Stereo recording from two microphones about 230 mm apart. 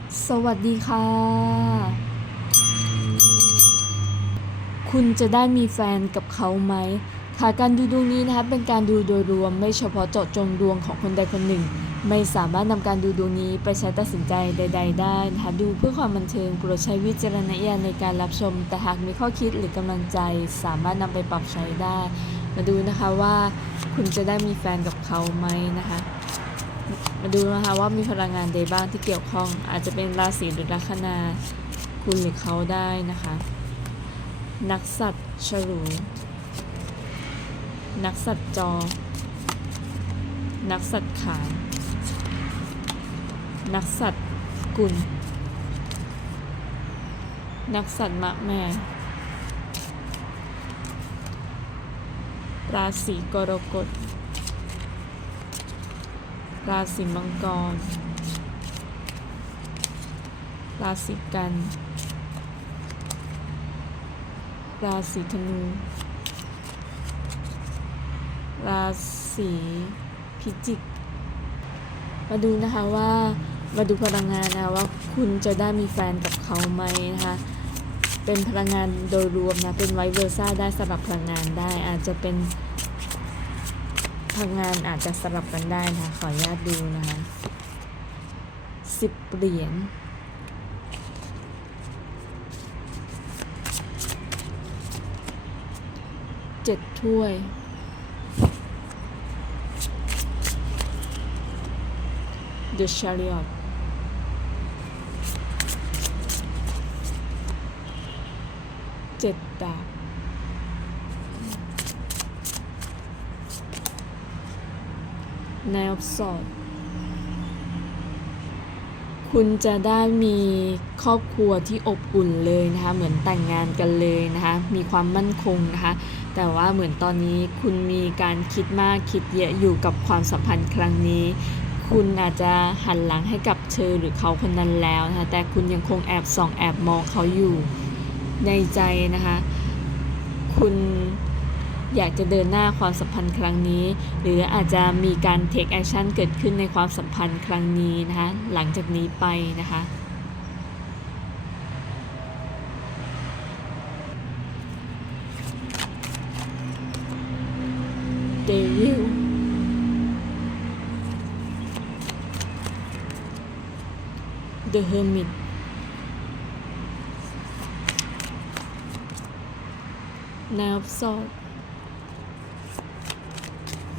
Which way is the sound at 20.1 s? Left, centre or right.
Centre.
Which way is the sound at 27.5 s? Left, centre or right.
Left.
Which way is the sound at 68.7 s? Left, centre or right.
Centre.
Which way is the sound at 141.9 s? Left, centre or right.
Left.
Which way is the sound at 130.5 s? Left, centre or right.
Left.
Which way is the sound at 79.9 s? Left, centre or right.
Centre.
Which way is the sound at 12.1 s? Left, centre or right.
Centre.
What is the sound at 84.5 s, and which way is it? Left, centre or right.
Speech, centre.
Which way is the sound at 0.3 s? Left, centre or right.
Centre.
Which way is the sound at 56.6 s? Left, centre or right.
Centre.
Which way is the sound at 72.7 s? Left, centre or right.
Centre.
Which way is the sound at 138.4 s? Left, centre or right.
Left.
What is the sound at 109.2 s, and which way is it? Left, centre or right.
Speech, left.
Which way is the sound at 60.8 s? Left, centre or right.
Centre.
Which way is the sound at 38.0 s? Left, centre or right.
Centre.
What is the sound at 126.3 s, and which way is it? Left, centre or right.
Speech, left.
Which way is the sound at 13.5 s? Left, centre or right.
Centre.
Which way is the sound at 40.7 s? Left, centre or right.
Centre.